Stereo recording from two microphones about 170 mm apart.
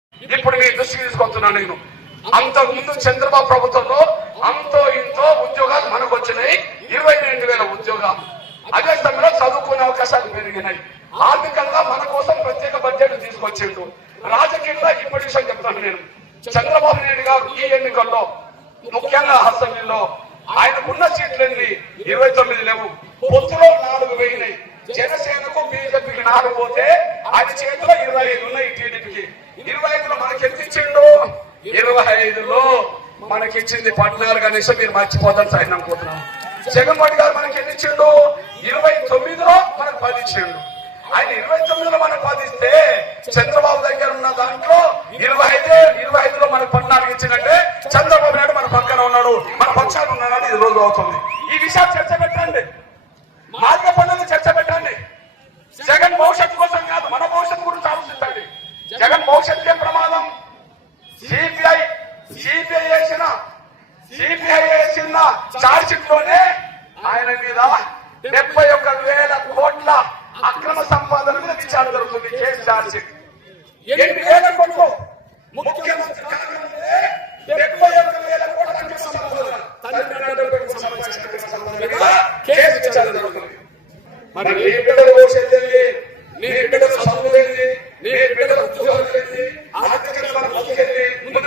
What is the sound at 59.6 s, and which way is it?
Music, 35° left (ahead or behind).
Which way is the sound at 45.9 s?
30° left (ahead or behind).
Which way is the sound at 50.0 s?
20° left (ahead or behind).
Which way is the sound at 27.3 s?
35° left (ahead or behind).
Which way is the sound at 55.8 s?
35° left (ahead or behind).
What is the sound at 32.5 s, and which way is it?
A man's voice, 35° left (ahead or behind).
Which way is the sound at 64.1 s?
40° left (ahead or behind).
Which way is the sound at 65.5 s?
20° left (ahead or behind).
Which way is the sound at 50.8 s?
20° left (ahead or behind).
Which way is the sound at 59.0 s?
20° left (ahead or behind).